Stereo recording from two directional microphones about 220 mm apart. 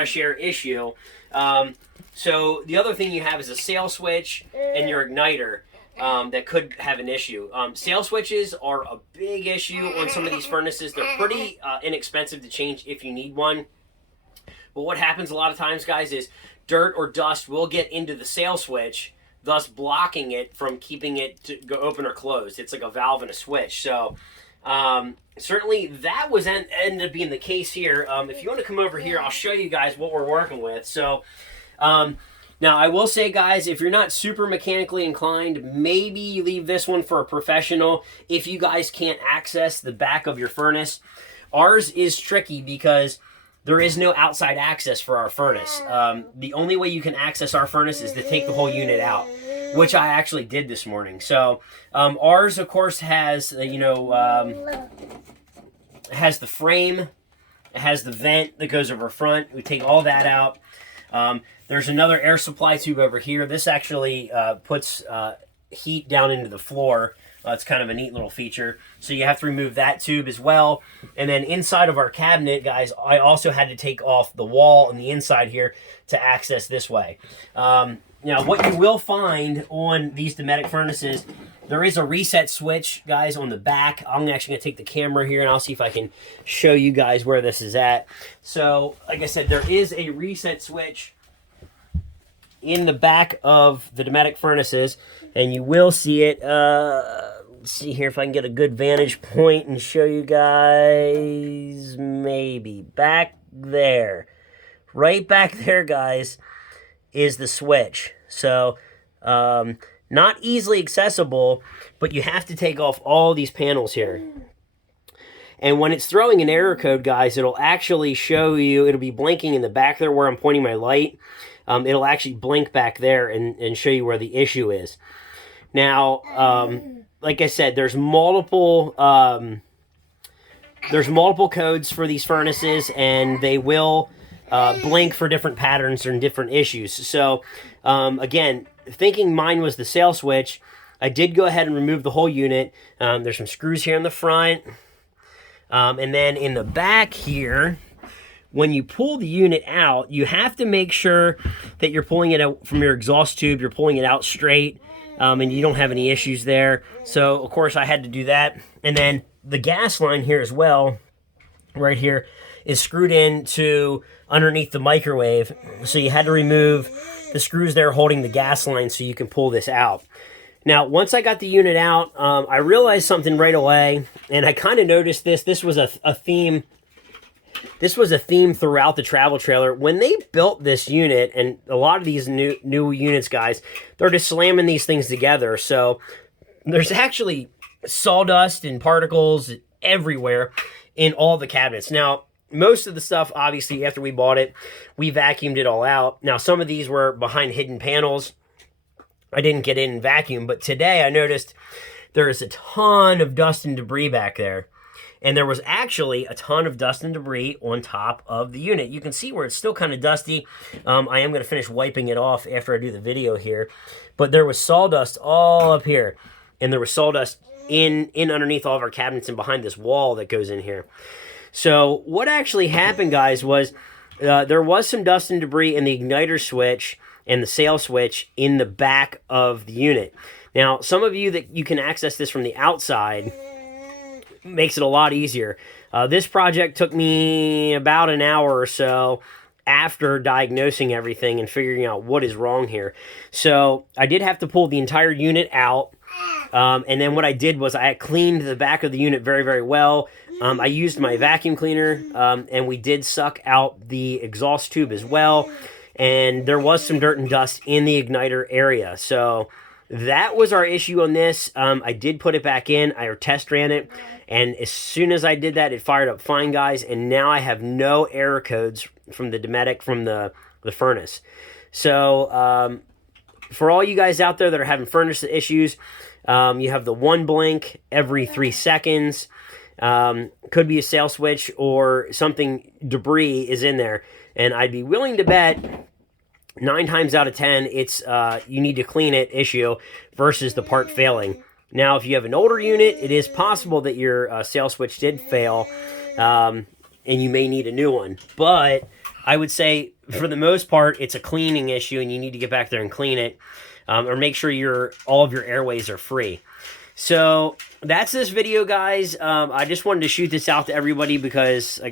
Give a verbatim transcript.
share issue. Um, so the other thing you have is a sail switch and your igniter um, that could have an issue. Um, sail switches are a big issue on some of these furnaces. They're pretty uh, inexpensive to change if you need one. But what happens a lot of times, guys, is dirt or dust will get into the sail switch, thus blocking it from keeping it to go open or closed. It's like a valve and a switch. So um, certainly that was en ended up being the case here. Um, if you want to come over here, I'll show you guys what we're working with. So um, now I will say, guys, if you're not super mechanically inclined, maybe you leave this one for a professional if you guys can't access the back of your furnace. Ours is tricky because there is no outside access for our furnace. Um, the only way you can access our furnace is to take the whole unit out, which I actually did this morning. So um, ours, of course, has, you know, um, has the frame, it has the vent that goes over front. We take all that out. Um, there's another air supply tube over here. This actually uh, puts uh, heat down into the floor. Uh, it's kind of a neat little feature. So you have to remove that tube as well. And then inside of our cabinet, guys, I also had to take off the wall on the inside here to access this way. Um, now, what you will find on these Dometic furnaces, there is a reset switch, guys, on the back. I'm actually going to take the camera here, and I'll see if I can show you guys where this is at. So, like I said, there is a reset switch in the back of the Dometic furnaces, and you will see it. Uh, let's see here if I can get a good vantage point and show you guys. Maybe back there, right back there, guys, is the switch. So um, not easily accessible, but you have to take off all these panels here. And when it's throwing an error code, guys, it'll actually show you, it'll be blinking in the back there where I'm pointing my light. Um, it'll actually blink back there and, and show you where the issue is. Now, um, like I said, there's multiple um, there's multiple codes for these furnaces, and they will uh, blink for different patterns and different issues. So, um, again, thinking mine was the sail switch, I did go ahead and remove the whole unit. Um, there's some screws here in the front, um, and then in the back here, when you pull the unit out, you have to make sure that you're pulling it out from your exhaust tube, you're pulling it out straight, um, and you don't have any issues there. So, of course, I had to do that. And then the gas line here as well, right here is screwed in to underneath the microwave. So you had to remove the screws there holding the gas line so you can pull this out. Now, once I got the unit out, um, I realized something right away, and I kind of noticed this. This was a, a theme. This was a theme throughout the travel trailer. When they built this unit, and a lot of these new new units, guys, they're just slamming these things together. So there's actually sawdust and particles everywhere in all the cabinets. Now, most of the stuff, obviously, after we bought it, we vacuumed it all out. Now, some of these were behind hidden panels. I didn't get in and vacuum, but today I noticed there is a ton of dust and debris back there. And there was actually a ton of dust and debris on top of the unit. You can see where it's still kind of dusty. Um, I am going to finish wiping it off after I do the video here. But there was sawdust all up here. And there was sawdust in, in underneath all of our cabinets and behind this wall that goes in here. So what actually happened, guys, was uh, there was some dust and debris in the igniter switch and the sail switch in the back of the unit. Now, some of you that you can access this from the outside makes it a lot easier. Uh, this project took me about an hour or so after diagnosing everything and figuring out what is wrong here. So I did have to pull the entire unit out. Um, and then what I did was I cleaned the back of the unit very, very well. Um, I used my vacuum cleaner, um, and we did suck out the exhaust tube as well. And there was some dirt and dust in the igniter area. So that was our issue on this. Um, I did put it back in. I test ran it. And as soon as I did that, it fired up fine, guys. And now I have no error codes from the Dometic, from the, the furnace. So um, for all you guys out there that are having furnace issues, um, you have the one blink every three seconds. Um, could be a sail switch or something, debris is in there. And I'd be willing to bet nine times out of ten, it's uh, you need to clean it issue versus the part failing. Now, if you have an older unit, it is possible that your uh, sail switch did fail, um, and you may need a new one. But I would say, for the most part, it's a cleaning issue, and you need to get back there and clean it, um, or make sure your all of your airways are free. So that's this video, guys. Um, I just wanted to shoot this out to everybody because, like,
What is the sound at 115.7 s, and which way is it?
Speech, 20° left (ahead or behind).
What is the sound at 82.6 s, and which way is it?
Speech, 15° right (ahead or behind).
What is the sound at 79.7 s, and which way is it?
Speech, 15° right (ahead or behind).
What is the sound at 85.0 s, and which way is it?
Speech, 30° right (ahead or behind).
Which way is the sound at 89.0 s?
15° left (ahead or behind).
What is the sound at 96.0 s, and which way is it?
Speech, 10° left (ahead or behind).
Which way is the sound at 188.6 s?
5° left (ahead or behind).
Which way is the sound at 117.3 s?
Centre (ahead or behind).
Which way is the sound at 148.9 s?
35° right (ahead or behind).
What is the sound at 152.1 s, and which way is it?
Speech, 45° right (ahead or behind).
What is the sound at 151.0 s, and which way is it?
Speech, 35° right (ahead or behind).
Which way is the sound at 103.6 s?
10° right (ahead or behind).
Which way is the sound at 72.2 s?
30° right (ahead or behind).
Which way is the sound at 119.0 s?
20° left (ahead or behind).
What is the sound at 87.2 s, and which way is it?
Speech, 15° right (ahead or behind).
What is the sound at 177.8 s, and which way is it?
Speech, 15° left (ahead or behind).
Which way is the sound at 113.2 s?
20° left (ahead or behind).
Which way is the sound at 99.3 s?
10° right (ahead or behind).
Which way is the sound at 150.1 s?
10° right (ahead or behind).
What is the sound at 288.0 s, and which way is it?
Speech, 10° left (ahead or behind).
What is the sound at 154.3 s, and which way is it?
Speech, 5° right (ahead or behind).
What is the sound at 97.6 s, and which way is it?
Speech, 20° left (ahead or behind).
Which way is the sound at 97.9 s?
Centre (ahead or behind).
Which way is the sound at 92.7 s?
25° left (ahead or behind).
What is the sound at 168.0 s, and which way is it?
Speech, 15° left (ahead or behind).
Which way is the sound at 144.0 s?
Centre (ahead or behind).